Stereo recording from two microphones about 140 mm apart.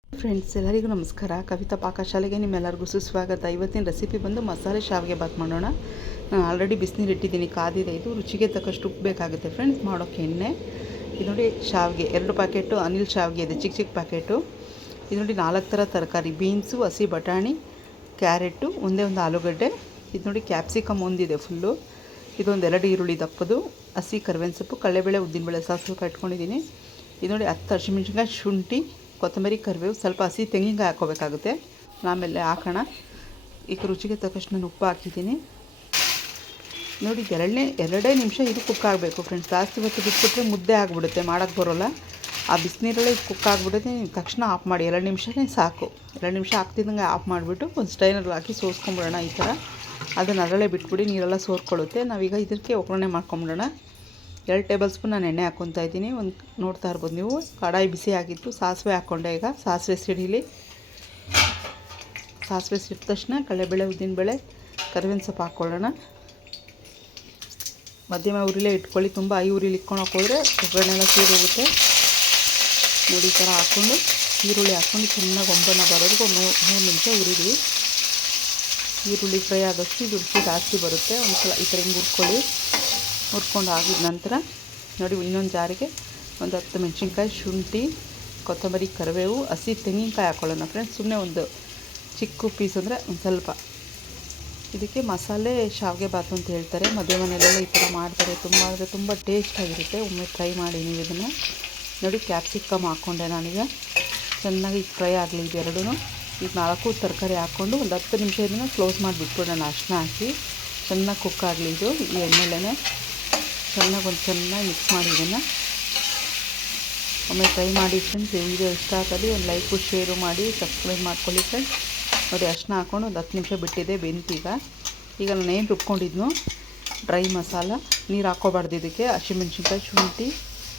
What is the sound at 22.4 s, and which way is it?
Speech, 5° left (ahead or behind).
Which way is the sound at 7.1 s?
35° right (ahead or behind).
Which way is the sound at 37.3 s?
5° left (ahead or behind).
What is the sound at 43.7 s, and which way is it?
A woman's voice, centre (ahead or behind).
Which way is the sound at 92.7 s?
Centre (ahead or behind).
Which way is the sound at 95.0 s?
Centre (ahead or behind).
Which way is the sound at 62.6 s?
Centre (ahead or behind).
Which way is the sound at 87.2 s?
Centre (ahead or behind).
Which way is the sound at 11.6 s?
5° left (ahead or behind).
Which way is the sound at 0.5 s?
10° left (ahead or behind).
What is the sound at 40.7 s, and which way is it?
Speech, centre (ahead or behind).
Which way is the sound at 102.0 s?
15° right (ahead or behind).